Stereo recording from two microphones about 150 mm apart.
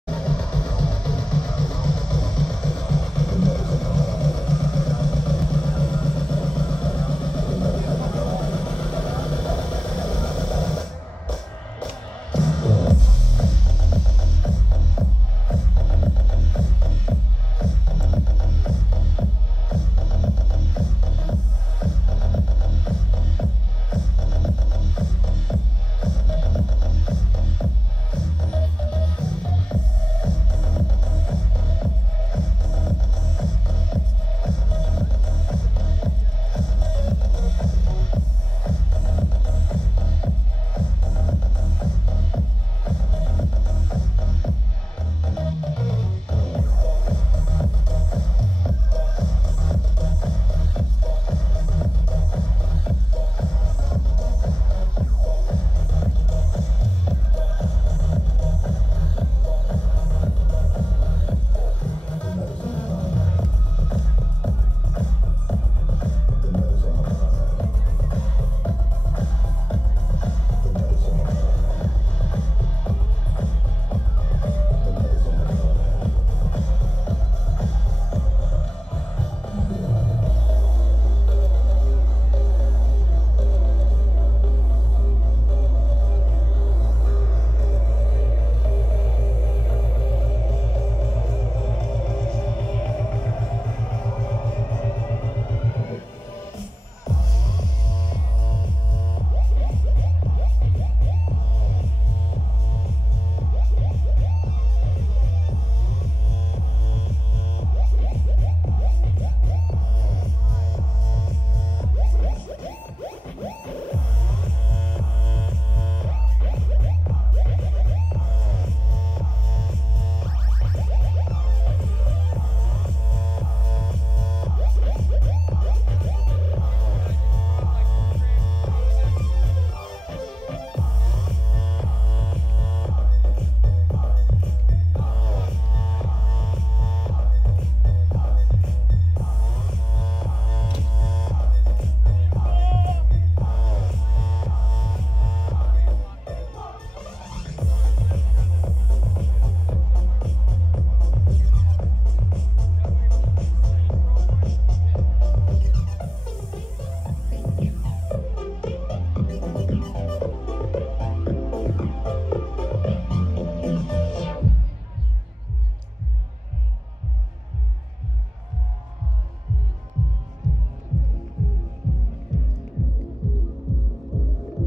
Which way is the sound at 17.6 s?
5° left (ahead or behind).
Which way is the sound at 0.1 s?
5° left (ahead or behind).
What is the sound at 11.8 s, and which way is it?
Music, 5° left (ahead or behind).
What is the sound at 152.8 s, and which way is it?
Music, 5° left (ahead or behind).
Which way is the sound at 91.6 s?
5° left (ahead or behind).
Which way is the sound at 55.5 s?
5° left (ahead or behind).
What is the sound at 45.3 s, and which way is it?
Music, 5° left (ahead or behind).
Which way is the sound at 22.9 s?
5° left (ahead or behind).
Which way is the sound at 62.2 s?
5° left (ahead or behind).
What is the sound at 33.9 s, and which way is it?
Music, 5° left (ahead or behind).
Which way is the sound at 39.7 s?
10° left (ahead or behind).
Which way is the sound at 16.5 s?
30° left (ahead or behind).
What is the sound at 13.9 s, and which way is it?
Music, 5° left (ahead or behind).